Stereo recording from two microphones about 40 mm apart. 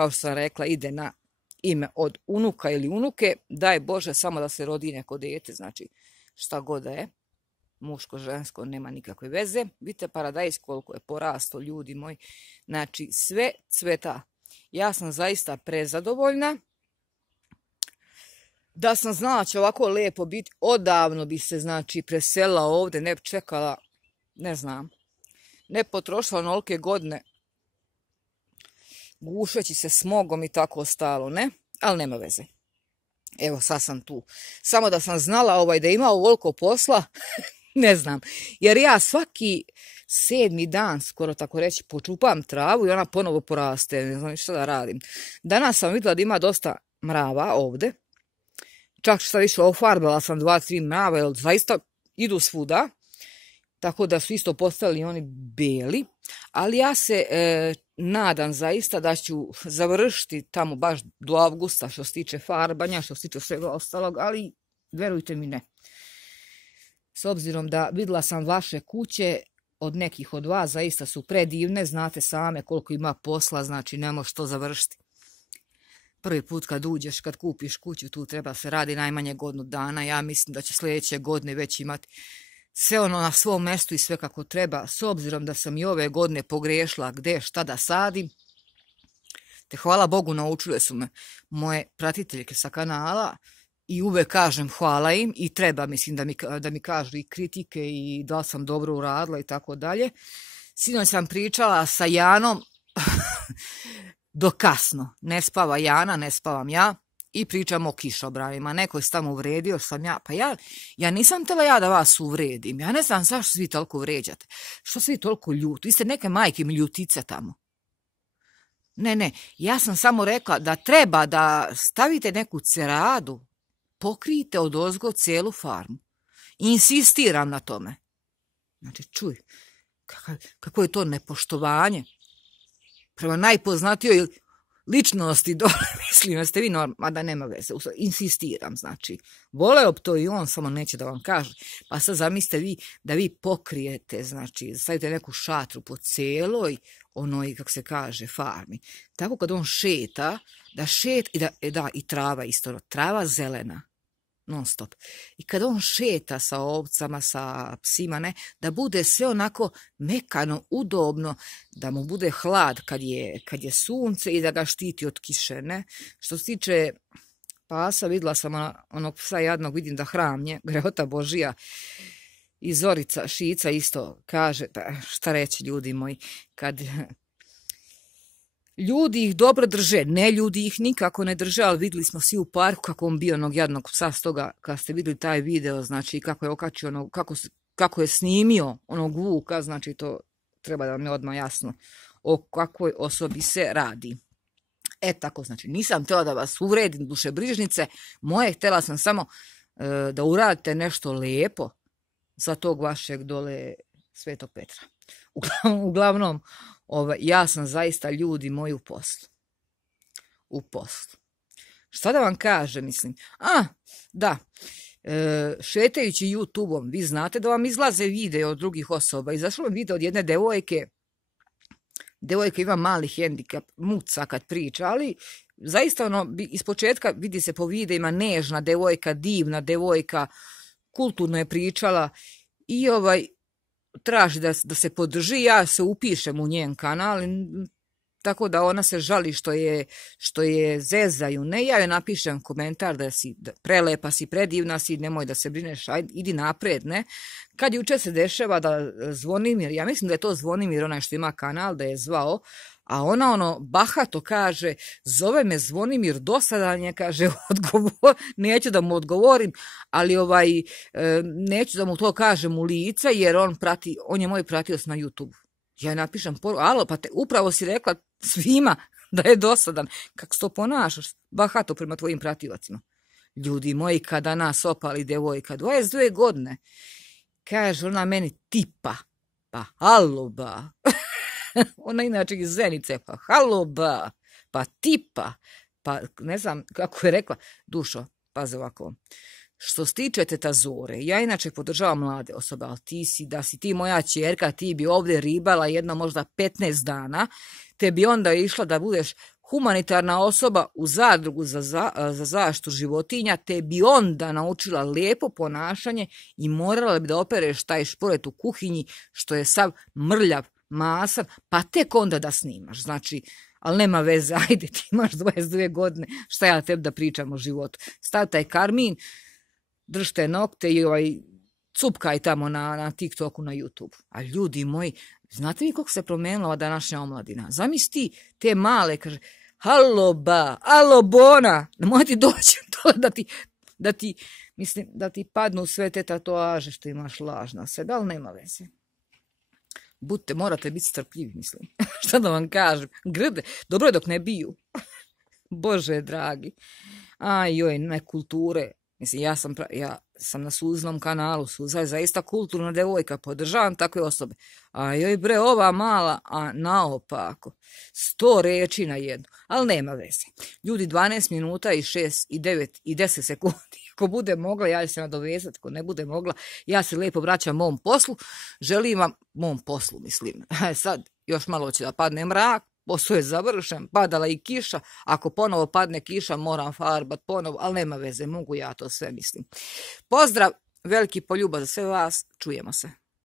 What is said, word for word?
kao sam rekla, ide na ime od unuka ili unuke, daj Bože samo da se rodi neko dete, znači šta god da je, muško, žensko, nema nikakve veze. Vidite paradajz koliko je porasto, ljudi moji, znači sve cveta. Ja sam zaista prezadovoljna. Da sam znala će ovako lijepo biti, odavno bi se znači preselila ovdje, ne bi čekala, ne znam, ne potrošila onolike godine gušeći se smogom i tako ostalo, ne? Ali nema veze. Evo sad sam tu. Samo da sam znala ovaj, da ima ovoliko posla, ne znam. Jer ja svaki sedmi dan, skoro tako reći, počupam travu i ona ponovo poraste. Ne znam šta da radim. Danas sam vidjela da ima dosta mrava ovdje. Čak što više ofarbala sam dva, tri mrava, jer zaista idu svuda. Tako da su isto postali oni beli. Ali ja se e, nadam zaista da ću završiti tamo baš do avgusta što se tiče farbanja, što se tiče svega ostalog, ali verujte mi ne. S obzirom da vidjela sam vaše kuće, od nekih od vas zaista su predivne, znate same koliko ima posla, znači ne možeš to završiti. Prvi put kad uđeš, kad kupiš kuću, tu treba se radi najmanje godinu dana. Ja mislim da će sljedeće godine već imati sve ono na svom mjestu i sve kako treba, s obzirom da sam i ove godine pogriješila gdje šta da sadim. Te hvala Bogu naučile su me moje pratiteljke sa kanala i uvek kažem hvala im i treba, mislim, da mi, da mi kažu i kritike i da sam dobro uradila i tako dalje. Sinoć sam pričala sa Janom do kasno. Ne spava Jana, ne spavam ja. I pričamo o kišobranima. Neko je tamo uvredio, sam ja. Pa ja, ja nisam htjela ja da vas uvredim. Ja ne znam zašto svi toliko vređate. Što svi toliko ljuti? Vi ste neke majke mi ljutice tamo. Ne, ne. Ja sam samo rekla da treba da stavite neku ceradu, pokrijte od ozgo cijelu farmu. Insistiram na tome. Znači, čuj, kako, kako je to nepoštovanje prema najpoznatijoj ličnosti dole, mislim da ste vi normalni, mada nema veze, insistiram, znači, voleo bi to i on, samo neće da vam kaže, pa sad zamislite vi da vi pokrijete, znači, stavite neku šatru po cijeloj, onoj, kako se kaže, farmi, tako kad on šeta, da šeta, i da, da, i trava isto, trava zelena, non stop, i kad on šeta sa ovcama, sa psima, ne, da bude sve onako mekano, udobno, da mu bude hlad kad je, kad je sunce i da ga štiti od kiše, ne. Što se tiče pasa, vidjela sam onog psa jadnog, vidim da hramnje, grehota Božija, i Zorica, Šica isto kaže, pa šta reći ljudi moji, kad ljudi ih dobro drže, ne ljudi ih nikako ne drže, ali vidjeli smo svi u parku kako on bio onog jadnog psa, stoga kad ste vidjeli taj video, znači kako je okačio, ono, kako, kako je snimio onog vuka, znači to treba da vam je odmah jasno o kakvoj osobi se radi. E tako, znači nisam htjela da vas uvredim, dušebrižnice moje, htjela sam samo e, da uradite nešto lijepo za tog vašeg dole Svetog Petra. Uglavnom, uglavnom ovaj, ja sam zaista ljudi moji u poslu. u poslu. Šta da vam kažem, mislim? A, da, e, šetajući YouTube-om, vi znate da vam izlaze videe od drugih osoba. Izašlo vam video od jedne devojke. Devojka ima mali hendikap, muca kad priča, ali zaista ono, iz početka vidi se po videima nežna devojka, divna devojka, kulturno je pričala i ovaj, traži da, da se podrži, ja se upišem u njen kanal, tako da ona se žali što je, što je zezaju. Ne, ja joj napišem komentar da si da prelepa si, predivna si, nemoj da se brineš, ajde, idi napred, ne. Kad juče se dešava da Zvonimir, ja mislim da je to Zvonimir, onaj što ima kanal, da je zvao, a ona ono bahato kaže, zove me Zvonimir, dosadan je, kaže, odgovor, neću da mu odgovorim, ali ovaj, neću da mu to kažem u lice, jer on prati, on je moj pratioc na YouTube. Ja napišem poruku, alo, pa te upravo si rekla svima da je dosadan. Kako se to ponašaš? Bahato prema tvojim pratiocima. Ljudi moji, kada nas opali devojka, dvadeset dvije godine, kaže ona meni tipa, pa halo ba. Ona inače iz Zenice, pa halo ba, pa tipa, pa ne znam kako je rekla, dušo, pazi ovako. Što se tiče teta Zore, ja inače podržavam mlade osobe, ali ti si, da si ti moja ćerka, ti bi ovdje ribala jedno možda petnaest dana, te bi onda išla da budeš humanitarna osoba u zadrugu za, za, za zaštitu životinja, te bi onda naučila lijepo ponašanje i morala bi da opereš taj šporet u kuhinji, što je sav mrljav, masan, pa tek onda da snimaš. Znači, ali nema veze, ajde, ti imaš dvadeset dvije godine, šta ja tebi da pričam o životu. Stav taj karmin, držite nokte i ovaj, cupkaj tamo na, na TikToku, na YouTube. A ljudi moji, znate mi koliko se promenila današnja omladina? Zamisli te male, kaže, halo ba, alo bona, nemoj ti doći to da ti, da ti, mislim, da ti padnu sve te tatoaže što imaš laž na sebe, ali nema veze. Budite, morate biti strpljivi, mislim. Šta da vam kažem? Grde, dobro je dok ne biju. Bože dragi. Aj joj, ne kulture. Mislim, ja sam, ja sam na Suzinom kanalu, Suza je zaista kulturna devojka, podržavam takve osobe. A joj bre, ova mala, a naopako, sto reči na jednu, ali nema veze. Ljudi, dvanaest minuta i šest i devet i deset sekundi, ako bude mogla, ja ću se nadovezati, ako ne bude mogla, ja se lijepo vraćam mom poslu, želim vam, mom poslu, mislim, sad još malo će da padne mrak, posao je završen, padala i kiša, ako ponovo padne kiša moram farbat ponovo, ali nema veze, mogu ja to sve, mislim. Pozdrav, veliki poljubav za sve vas, čujemo se.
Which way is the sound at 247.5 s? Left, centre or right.
Centre.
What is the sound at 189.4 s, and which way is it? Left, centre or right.
Speech, right.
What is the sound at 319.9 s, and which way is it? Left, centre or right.
Speech, centre.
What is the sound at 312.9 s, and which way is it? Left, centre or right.
Speech, centre.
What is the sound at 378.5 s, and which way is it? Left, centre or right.
Speech, left.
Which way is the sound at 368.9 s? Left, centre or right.
Right.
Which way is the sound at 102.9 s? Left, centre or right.
Right.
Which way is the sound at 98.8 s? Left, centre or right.
Left.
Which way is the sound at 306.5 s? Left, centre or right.
Right.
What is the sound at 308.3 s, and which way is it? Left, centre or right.
Speech, centre.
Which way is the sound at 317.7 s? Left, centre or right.
Centre.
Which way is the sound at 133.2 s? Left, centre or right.
Centre.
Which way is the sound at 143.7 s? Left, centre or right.
Left.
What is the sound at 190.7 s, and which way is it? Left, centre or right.
Speech, left.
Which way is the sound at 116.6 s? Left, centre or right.
Centre.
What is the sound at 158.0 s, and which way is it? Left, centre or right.
Speech, centre.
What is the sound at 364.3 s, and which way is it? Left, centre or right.
Speech, centre.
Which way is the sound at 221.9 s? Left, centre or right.
Centre.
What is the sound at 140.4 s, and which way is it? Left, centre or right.
Speech, left.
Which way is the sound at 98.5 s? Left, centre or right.
Left.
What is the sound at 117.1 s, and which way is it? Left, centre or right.
Speech, centre.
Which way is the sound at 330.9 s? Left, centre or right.
Centre.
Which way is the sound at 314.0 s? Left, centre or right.
Right.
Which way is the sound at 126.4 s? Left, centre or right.
Centre.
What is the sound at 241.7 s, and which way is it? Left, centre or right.
Speech, right.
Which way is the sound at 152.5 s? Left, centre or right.
Centre.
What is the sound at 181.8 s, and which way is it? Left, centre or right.
Speech, centre.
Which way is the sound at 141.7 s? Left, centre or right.
Centre.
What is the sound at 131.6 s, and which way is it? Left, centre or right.
Speech, centre.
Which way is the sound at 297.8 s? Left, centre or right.
Right.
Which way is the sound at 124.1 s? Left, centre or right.
Centre.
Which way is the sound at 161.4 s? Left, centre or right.
Centre.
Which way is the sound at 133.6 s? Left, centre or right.
Centre.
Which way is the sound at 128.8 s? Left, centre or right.
Left.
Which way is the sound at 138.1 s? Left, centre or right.
Left.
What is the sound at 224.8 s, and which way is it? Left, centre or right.
Speech, centre.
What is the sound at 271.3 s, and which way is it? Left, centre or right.
Speech, centre.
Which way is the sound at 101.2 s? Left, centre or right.
Centre.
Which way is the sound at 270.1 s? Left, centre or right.
Centre.